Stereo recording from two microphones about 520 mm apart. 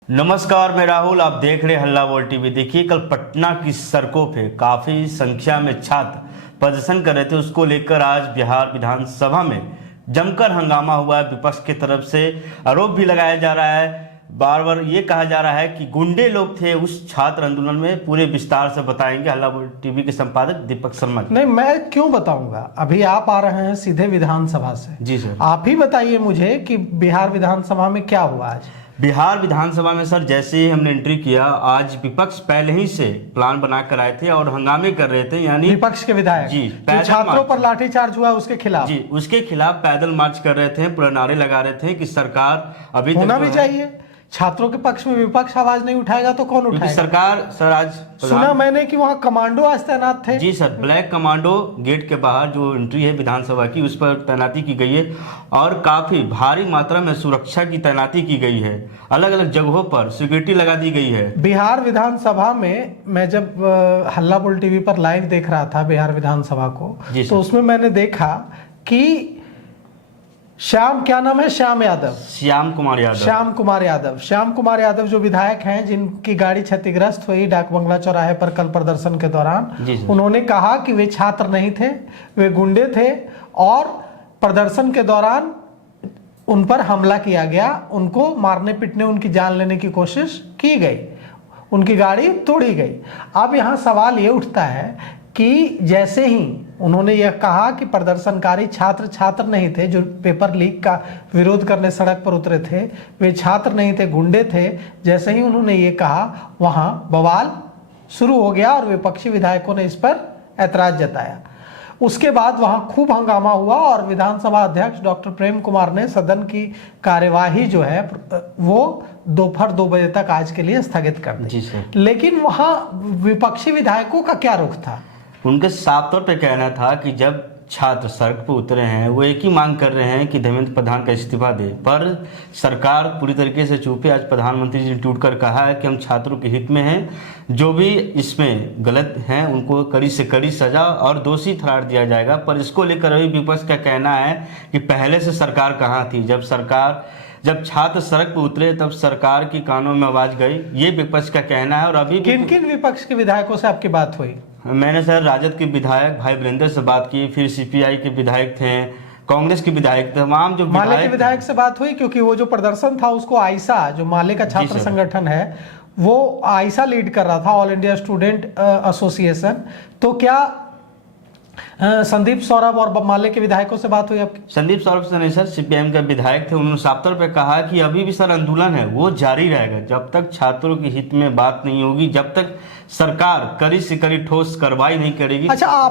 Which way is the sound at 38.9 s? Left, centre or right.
Right.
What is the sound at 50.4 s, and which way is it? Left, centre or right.
Speech, right.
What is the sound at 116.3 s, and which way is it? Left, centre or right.
A woman's voice, left.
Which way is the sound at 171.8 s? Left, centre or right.
Left.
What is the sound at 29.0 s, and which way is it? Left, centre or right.
A man's voice, right.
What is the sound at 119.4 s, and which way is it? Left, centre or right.
A woman's voice, left.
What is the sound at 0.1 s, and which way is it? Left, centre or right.
A man's voice, right.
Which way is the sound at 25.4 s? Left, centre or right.
Left.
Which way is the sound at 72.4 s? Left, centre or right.
Right.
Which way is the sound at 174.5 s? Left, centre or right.
Right.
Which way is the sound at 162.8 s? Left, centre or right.
Left.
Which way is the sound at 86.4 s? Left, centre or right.
Left.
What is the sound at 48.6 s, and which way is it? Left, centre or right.
A man's voice, left.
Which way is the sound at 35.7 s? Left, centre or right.
Left.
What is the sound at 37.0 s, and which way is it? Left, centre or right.
Speech, left.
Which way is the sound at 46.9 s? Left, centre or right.
Right.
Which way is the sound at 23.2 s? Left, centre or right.
Left.